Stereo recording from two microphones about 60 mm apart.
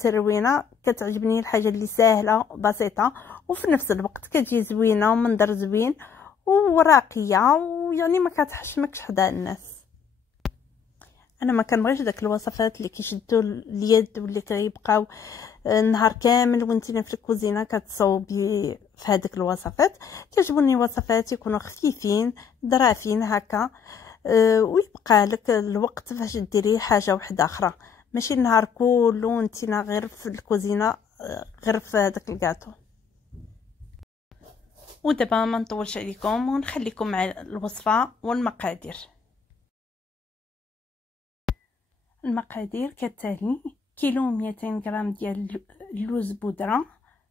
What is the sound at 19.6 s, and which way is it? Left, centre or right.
A woman's voice, left.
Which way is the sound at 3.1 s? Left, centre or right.
Left.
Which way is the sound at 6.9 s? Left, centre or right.
Left.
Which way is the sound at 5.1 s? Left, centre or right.
Left.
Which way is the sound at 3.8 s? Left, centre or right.
Left.